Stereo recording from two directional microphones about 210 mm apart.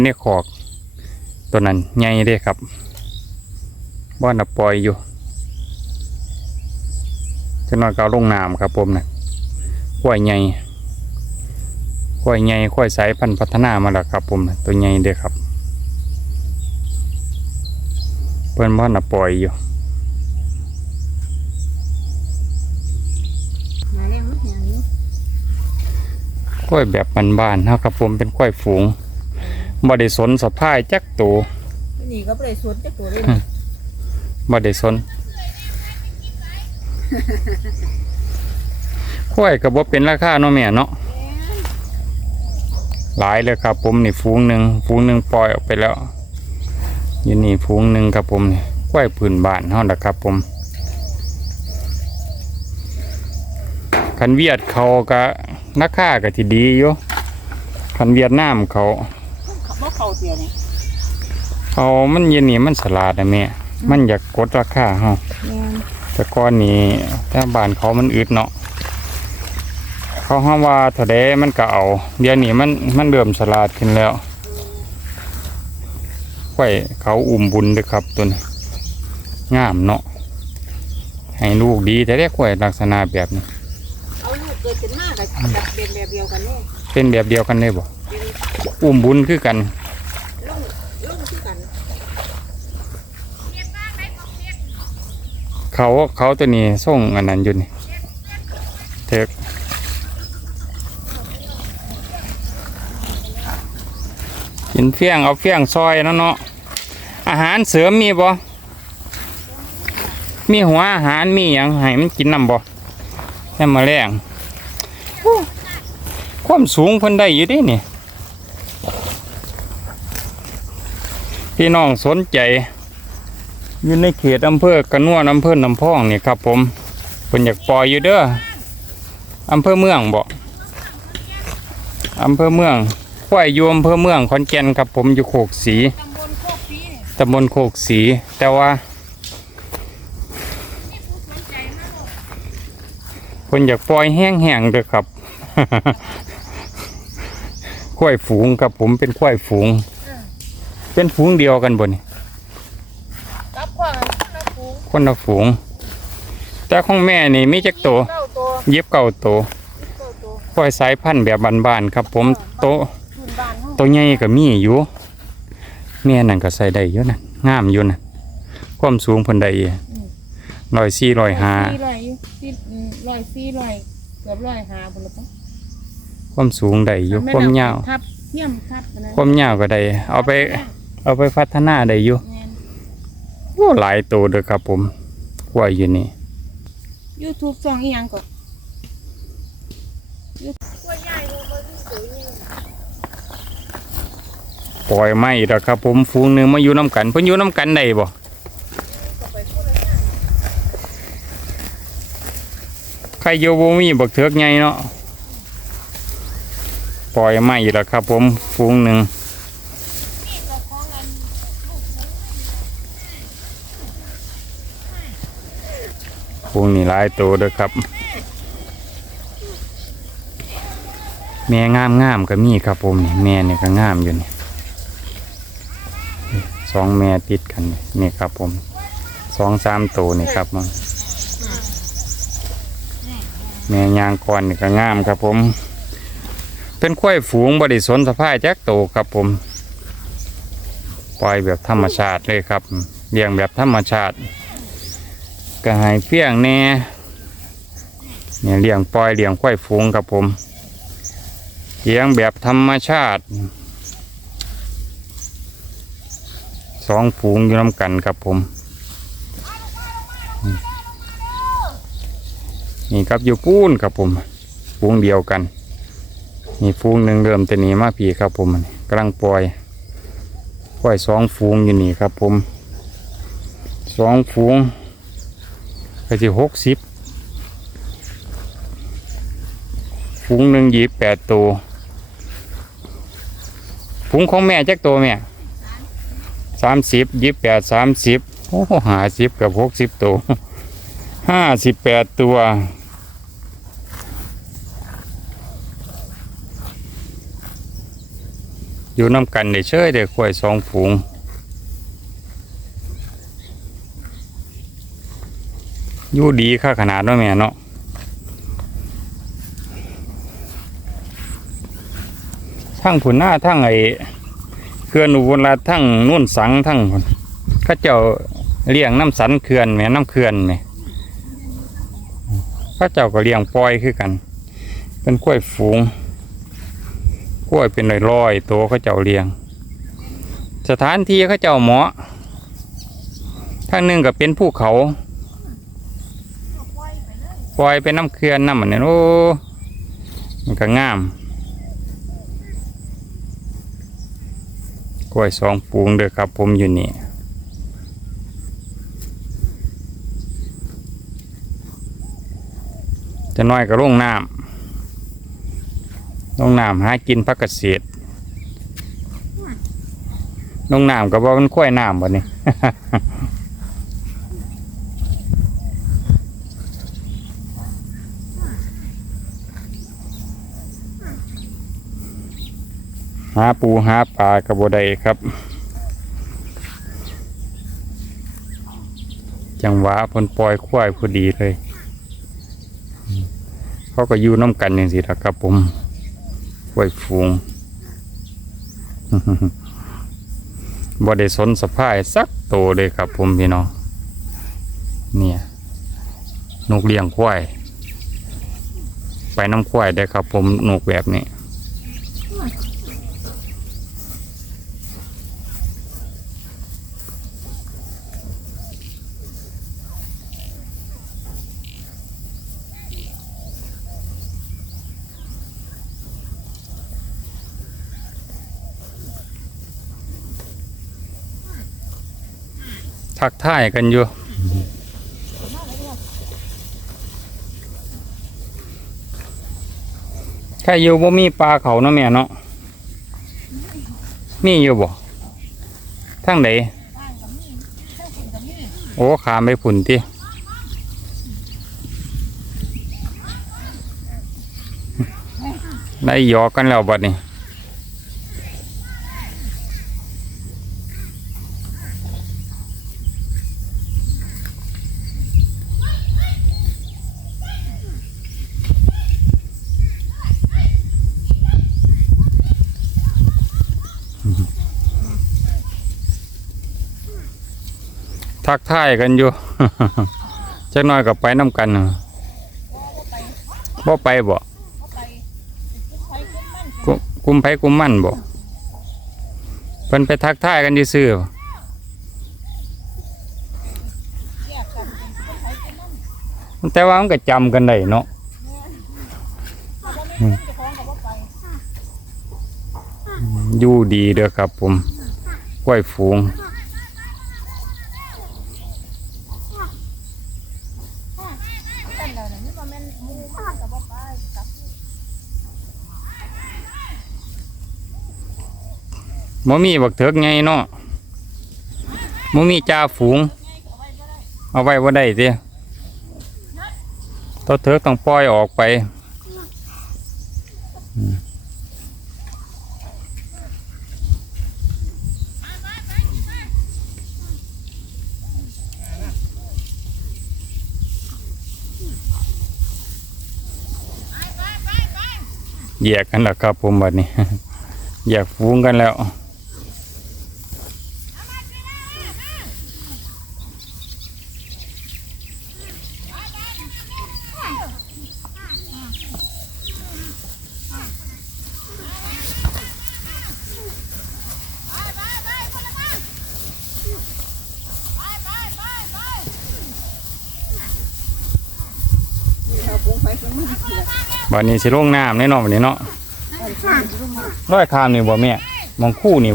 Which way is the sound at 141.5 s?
50° left (ahead or behind).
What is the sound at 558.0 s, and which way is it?
Vehicle, 20° right (ahead or behind).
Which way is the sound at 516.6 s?
20° right (ahead or behind).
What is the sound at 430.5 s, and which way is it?
Speech, 5° left (ahead or behind).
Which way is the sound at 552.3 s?
20° right (ahead or behind).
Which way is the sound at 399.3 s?
Centre (ahead or behind).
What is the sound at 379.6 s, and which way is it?
Speech, centre (ahead or behind).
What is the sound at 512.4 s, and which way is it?
Speech, centre (ahead or behind).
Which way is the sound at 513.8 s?
35° right (ahead or behind).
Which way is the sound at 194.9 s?
Centre (ahead or behind).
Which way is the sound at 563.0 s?
25° right (ahead or behind).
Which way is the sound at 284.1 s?
5° left (ahead or behind).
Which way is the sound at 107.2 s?
Centre (ahead or behind).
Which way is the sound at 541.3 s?
10° right (ahead or behind).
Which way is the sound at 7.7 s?
10° right (ahead or behind).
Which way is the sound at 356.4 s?
5° left (ahead or behind).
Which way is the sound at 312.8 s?
10° left (ahead or behind).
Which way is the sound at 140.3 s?
10° left (ahead or behind).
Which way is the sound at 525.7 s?
55° right (ahead or behind).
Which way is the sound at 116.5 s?
Centre (ahead or behind).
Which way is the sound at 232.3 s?
60° right (ahead or behind).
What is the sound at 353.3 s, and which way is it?
Speech, centre (ahead or behind).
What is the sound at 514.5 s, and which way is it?
Speech, centre (ahead or behind).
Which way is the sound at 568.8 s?
5° left (ahead or behind).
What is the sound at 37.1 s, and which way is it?
Speech, 55° left (ahead or behind).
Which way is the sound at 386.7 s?
Centre (ahead or behind).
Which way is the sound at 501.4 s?
30° right (ahead or behind).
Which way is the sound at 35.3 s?
50° left (ahead or behind).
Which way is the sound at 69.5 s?
10° right (ahead or behind).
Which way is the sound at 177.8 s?
60° right (ahead or behind).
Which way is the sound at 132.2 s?
5° left (ahead or behind).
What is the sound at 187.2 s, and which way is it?
Speech, 50° right (ahead or behind).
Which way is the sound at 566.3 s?
40° left (ahead or behind).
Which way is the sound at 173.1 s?
45° right (ahead or behind).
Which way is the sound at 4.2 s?
Centre (ahead or behind).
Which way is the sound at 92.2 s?
25° right (ahead or behind).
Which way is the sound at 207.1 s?
Centre (ahead or behind).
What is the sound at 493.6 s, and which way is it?
Speech, centre (ahead or behind).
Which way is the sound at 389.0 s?
Centre (ahead or behind).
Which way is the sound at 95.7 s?
Centre (ahead or behind).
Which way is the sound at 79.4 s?
Centre (ahead or behind).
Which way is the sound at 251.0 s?
60° right (ahead or behind).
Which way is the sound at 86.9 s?
Centre (ahead or behind).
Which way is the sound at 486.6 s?
Centre (ahead or behind).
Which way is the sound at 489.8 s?
30° left (ahead or behind).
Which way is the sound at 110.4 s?
5° left (ahead or behind).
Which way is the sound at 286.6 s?
5° left (ahead or behind).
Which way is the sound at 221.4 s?
5° right (ahead or behind).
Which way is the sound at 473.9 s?
Centre (ahead or behind).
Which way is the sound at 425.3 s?
30° left (ahead or behind).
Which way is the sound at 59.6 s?
30° right (ahead or behind).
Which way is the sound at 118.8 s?
30° right (ahead or behind).